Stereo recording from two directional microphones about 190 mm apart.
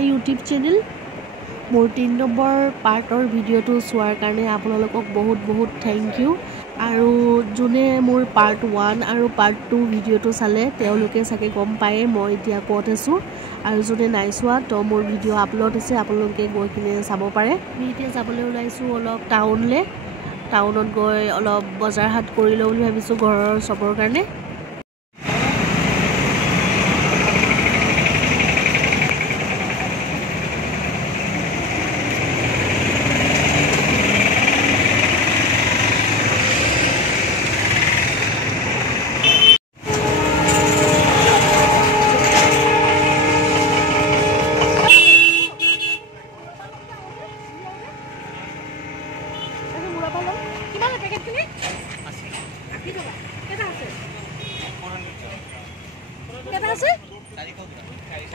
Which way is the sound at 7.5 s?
25° right (ahead or behind).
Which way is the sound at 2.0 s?
35° right (ahead or behind).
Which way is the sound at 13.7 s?
25° right (ahead or behind).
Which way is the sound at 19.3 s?
30° right (ahead or behind).